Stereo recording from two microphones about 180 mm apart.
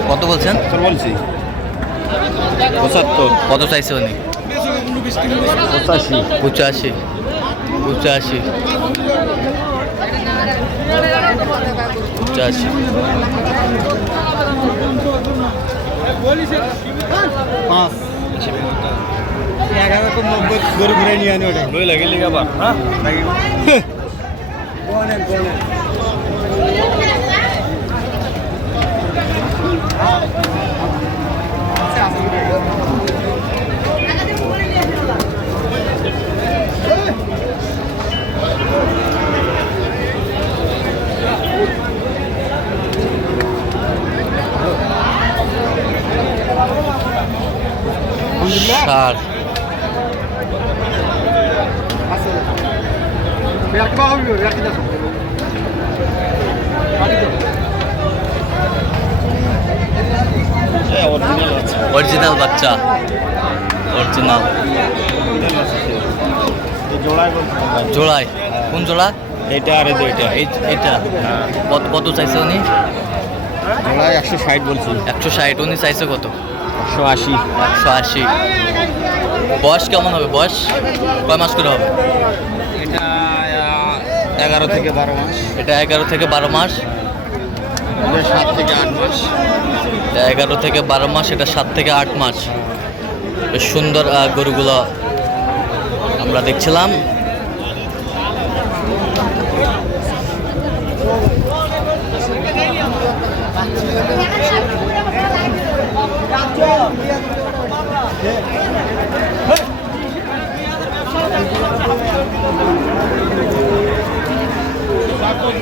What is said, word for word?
কত বলছেন? বলছি পঁচাত্তর। কত চাইছে উনি? পঁচাশি। পঁচাশি পঁচাশি পঁচাশি। পাঁচ এক হাজার তো নব্বই গরু ঘুরে নিয়ে আনি ওটা লই লাগে লিখা বা হ্যাঁ কোনে কোনে ষাট। অরিজিনাল বাচ্চা অরিজিনাল জোড়ায়। কোন জোড়া? এটা আর এটা এটা কত কত চাইছে উনি? জোড়ায় একশো ষাট বলছি। একশো ষাট। উনি চাইছে কত? একশো আশি। একশো আশি। বয়স কেমন হবে? বয়স কয় মাস করে হবে? এটা এগারো থেকে বারো মাস। এটা এগারো থেকে বারো মাস। সাত থেকে আট মাস। এটা এগারো থেকে বারো মাস। এটা সাত থেকে আট মাস। বেশ সুন্দর গরুগুলো আমরা দেখছিলাম।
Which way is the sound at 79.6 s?
Centre (ahead or behind).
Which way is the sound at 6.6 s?
10° left (ahead or behind).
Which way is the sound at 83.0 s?
75° left (ahead or behind).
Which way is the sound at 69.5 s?
50° left (ahead or behind).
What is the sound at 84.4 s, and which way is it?
A man's voice, 65° left (ahead or behind).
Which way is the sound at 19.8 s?
60° left (ahead or behind).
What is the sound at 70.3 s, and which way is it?
Speech, 10° right (ahead or behind).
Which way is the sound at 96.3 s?
Centre (ahead or behind).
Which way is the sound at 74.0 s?
65° left (ahead or behind).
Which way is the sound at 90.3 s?
5° right (ahead or behind).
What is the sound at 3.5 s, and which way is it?
Speech, 10° left (ahead or behind).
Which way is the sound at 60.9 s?
45° left (ahead or behind).